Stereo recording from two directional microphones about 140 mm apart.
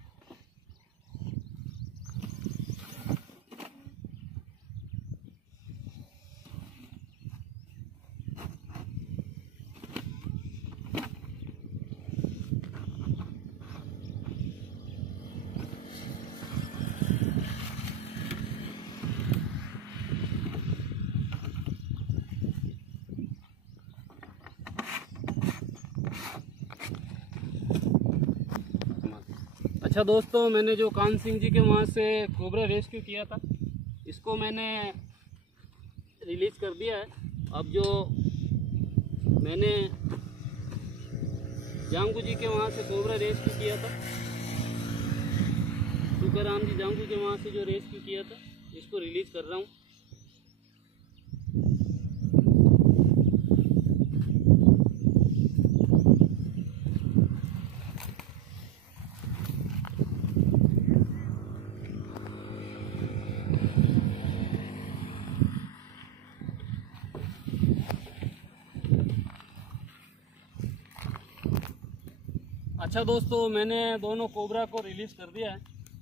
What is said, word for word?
अच्छा दोस्तों, मैंने जो कान सिंह जी के वहाँ से कोबरा रेस्क्यू किया था, इसको मैंने रिलीज़ कर दिया है। अब जो मैंने जांगू जी के वहाँ से कोबरा रेस्क्यू किया था, तुकाराम जी जांगू के वहाँ से जो रेस्क्यू किया था, इसको रिलीज़ कर रहा हूँ। अच्छा दोस्तों, मैंने दोनों कोबरा को रिलीज़ कर दिया है।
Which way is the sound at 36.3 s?
10° right (ahead or behind).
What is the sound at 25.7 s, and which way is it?
Wood, centre (ahead or behind).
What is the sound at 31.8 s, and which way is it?
Speech, 5° right (ahead or behind).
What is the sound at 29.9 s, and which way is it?
Speech, 15° right (ahead or behind).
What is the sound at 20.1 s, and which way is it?
Boat, 35° right (ahead or behind).